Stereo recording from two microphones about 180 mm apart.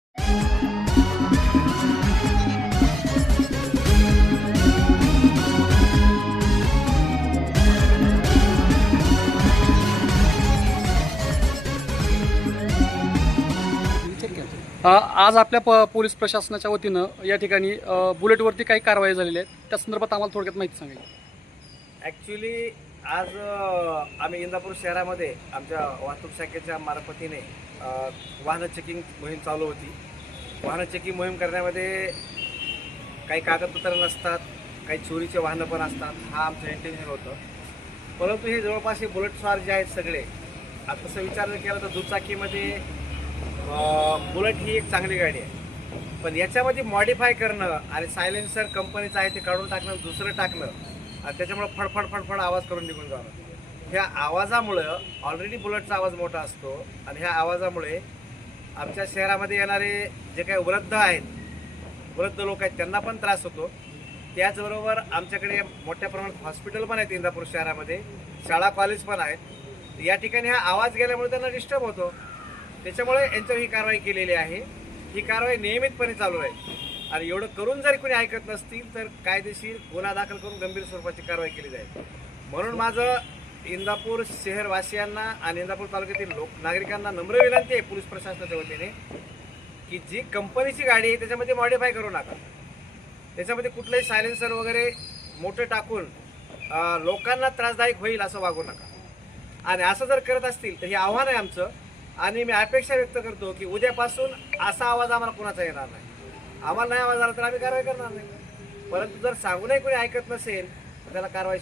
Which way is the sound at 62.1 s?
Centre (ahead or behind).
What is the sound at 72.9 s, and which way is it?
Speech, centre (ahead or behind).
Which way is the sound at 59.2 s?
5° right (ahead or behind).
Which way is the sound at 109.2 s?
5° right (ahead or behind).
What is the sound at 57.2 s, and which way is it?
Speech, 5° right (ahead or behind).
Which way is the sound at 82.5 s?
5° right (ahead or behind).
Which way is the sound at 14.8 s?
Centre (ahead or behind).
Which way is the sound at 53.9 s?
15° right (ahead or behind).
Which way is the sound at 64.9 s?
5° left (ahead or behind).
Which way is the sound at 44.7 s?
5° right (ahead or behind).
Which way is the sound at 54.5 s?
Centre (ahead or behind).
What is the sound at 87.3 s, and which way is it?
Speech, centre (ahead or behind).